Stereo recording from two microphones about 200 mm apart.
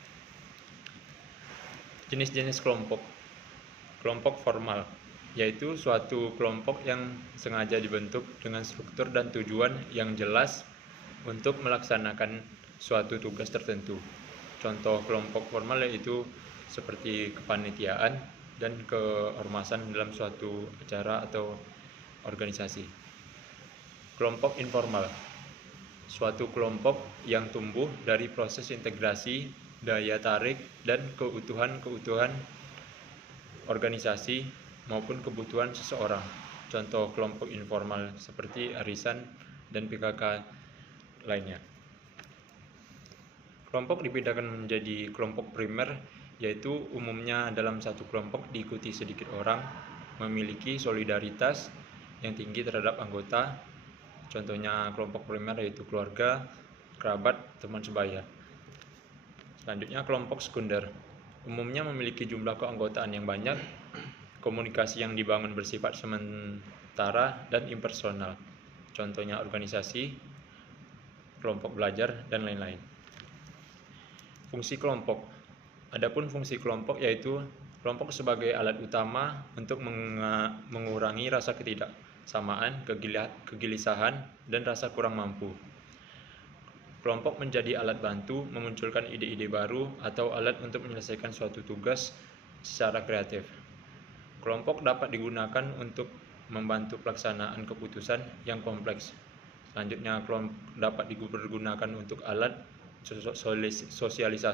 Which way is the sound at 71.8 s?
5° right (ahead or behind).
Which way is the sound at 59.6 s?
5° right (ahead or behind).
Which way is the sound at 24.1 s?
5° right (ahead or behind).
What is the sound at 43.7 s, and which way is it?
Speech, 5° right (ahead or behind).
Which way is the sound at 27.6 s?
50° right (ahead or behind).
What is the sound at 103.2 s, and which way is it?
Speech, 40° right (ahead or behind).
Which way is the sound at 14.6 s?
5° right (ahead or behind).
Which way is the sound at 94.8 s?
5° right (ahead or behind).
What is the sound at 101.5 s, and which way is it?
A man's voice, 5° right (ahead or behind).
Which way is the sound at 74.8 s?
5° right (ahead or behind).